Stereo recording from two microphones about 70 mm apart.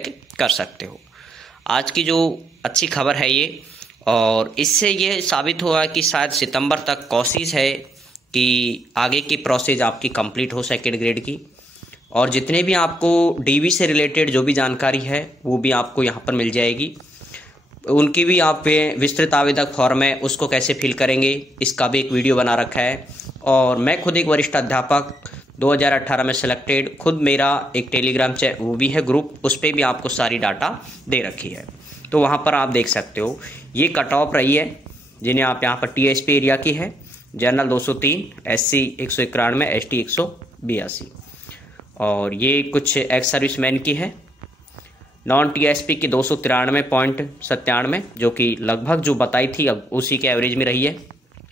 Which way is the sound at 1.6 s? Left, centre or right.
Centre.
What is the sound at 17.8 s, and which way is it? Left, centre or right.
Speech, left.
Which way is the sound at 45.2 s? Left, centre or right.
Left.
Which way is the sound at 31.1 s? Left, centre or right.
Left.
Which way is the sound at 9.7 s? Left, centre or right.
Left.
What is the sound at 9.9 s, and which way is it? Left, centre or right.
Speech, centre.